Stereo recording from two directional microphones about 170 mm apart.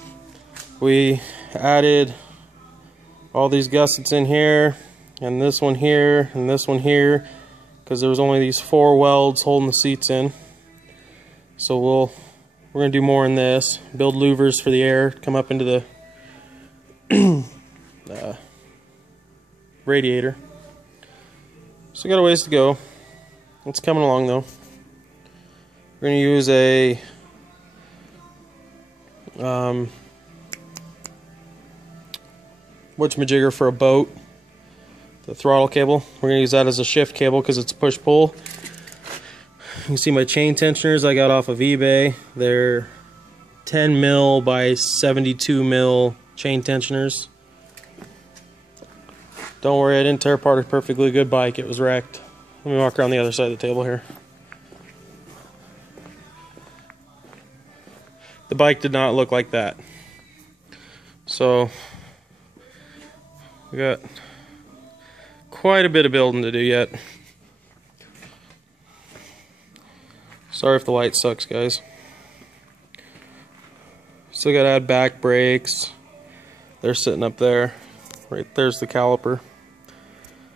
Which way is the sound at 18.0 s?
5° right (ahead or behind).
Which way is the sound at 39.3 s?
Centre (ahead or behind).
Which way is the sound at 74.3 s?
10° right (ahead or behind).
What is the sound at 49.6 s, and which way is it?
Speech, centre (ahead or behind).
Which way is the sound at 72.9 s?
10° right (ahead or behind).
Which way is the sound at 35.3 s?
Centre (ahead or behind).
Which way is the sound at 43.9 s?
5° right (ahead or behind).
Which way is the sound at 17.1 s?
15° left (ahead or behind).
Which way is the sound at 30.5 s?
15° left (ahead or behind).